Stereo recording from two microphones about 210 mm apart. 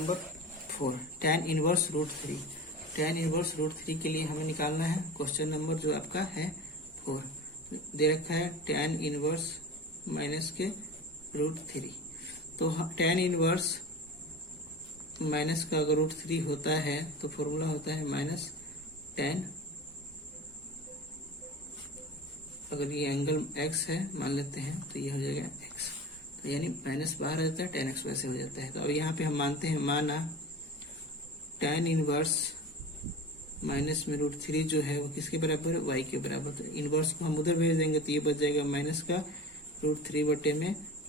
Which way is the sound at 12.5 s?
50° left (ahead or behind).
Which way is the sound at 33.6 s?
55° left (ahead or behind).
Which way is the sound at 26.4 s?
50° left (ahead or behind).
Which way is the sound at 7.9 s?
50° left (ahead or behind).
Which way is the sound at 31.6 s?
55° left (ahead or behind).